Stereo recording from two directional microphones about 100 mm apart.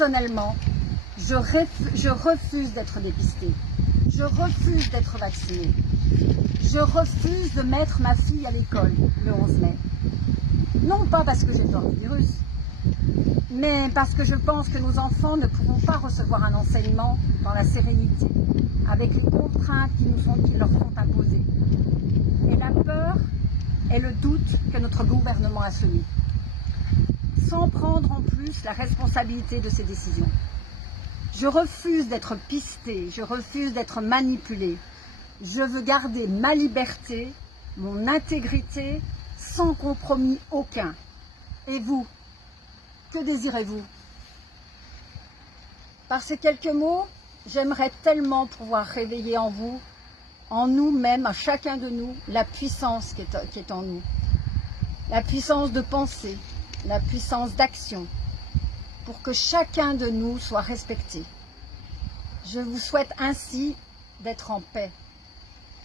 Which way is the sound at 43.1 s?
35° right (ahead or behind).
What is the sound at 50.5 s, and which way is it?
A woman's voice, 30° right (ahead or behind).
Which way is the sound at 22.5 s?
30° right (ahead or behind).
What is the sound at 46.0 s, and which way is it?
A woman's voice, 35° right (ahead or behind).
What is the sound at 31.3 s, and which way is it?
Speech, 30° right (ahead or behind).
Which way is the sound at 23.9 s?
30° right (ahead or behind).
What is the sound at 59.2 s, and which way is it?
A woman's voice, 35° right (ahead or behind).